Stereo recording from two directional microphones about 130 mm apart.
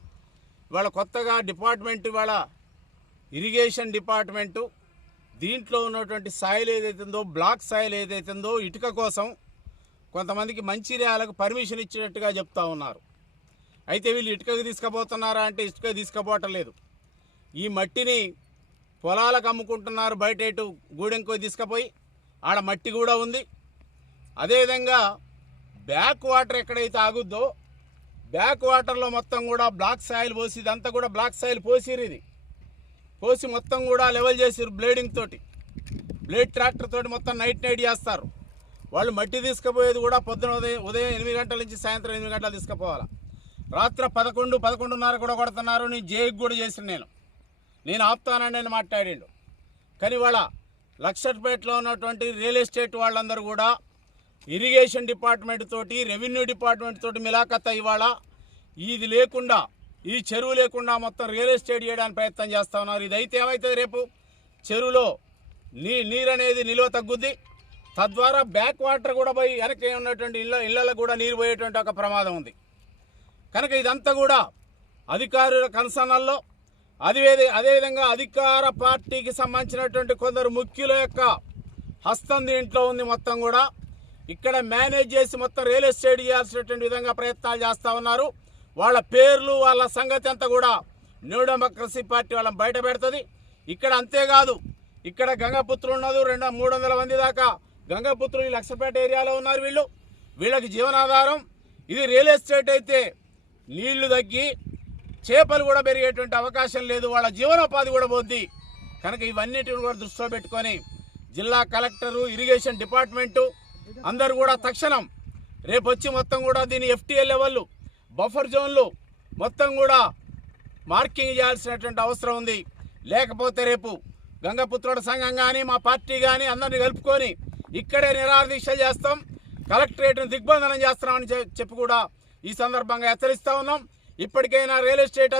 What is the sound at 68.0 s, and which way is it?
A man's voice, 45° right (ahead or behind).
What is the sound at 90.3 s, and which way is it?
A man's voice, 45° right (ahead or behind).